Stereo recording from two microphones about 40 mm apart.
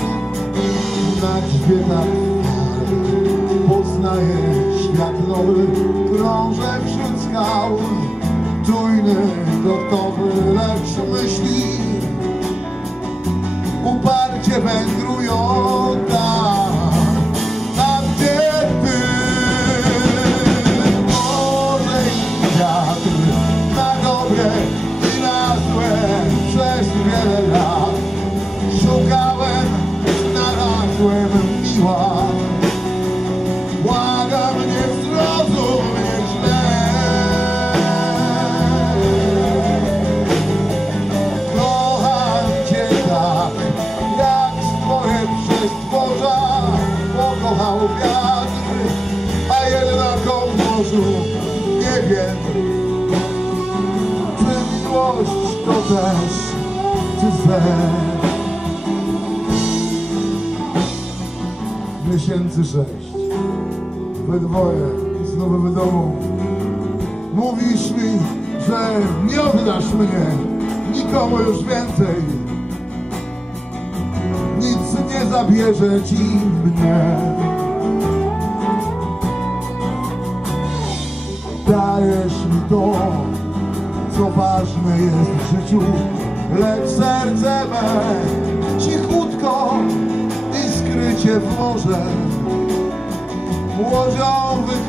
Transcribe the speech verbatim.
Na grzbietach poznaję świat nowy, krążę wśród skał, czujny, gotowy, lecz myśli uparcie wędrują tam, tam gdzie ty. Morze i wiatr, na dobre i na złe, przez wiele lat szukałem, znalazłem miła. Błagam, nie zrozum mnie źle. Kocham cię tak, jak stworzę przestworza pokochał wiatr, a jednak o morzu nie wiem, czy miłość to też, czy sen. Miesięcy sześć, we dwoje, znowu w domu. Mówisz mi, że nie oddasz mnie nikomu już więcej. Nic nie zabierze ci mnie. Dajesz mi to, co ważne jest w życiu, lecz serce me cichutko i skrycie w morze łodzią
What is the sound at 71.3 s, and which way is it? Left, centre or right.
Music, left.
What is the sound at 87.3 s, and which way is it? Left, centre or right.
Music, left.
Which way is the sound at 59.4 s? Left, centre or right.
Centre.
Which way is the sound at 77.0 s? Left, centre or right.
Left.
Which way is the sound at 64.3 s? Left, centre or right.
Centre.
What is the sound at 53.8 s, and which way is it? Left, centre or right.
Music, centre.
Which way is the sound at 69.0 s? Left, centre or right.
Left.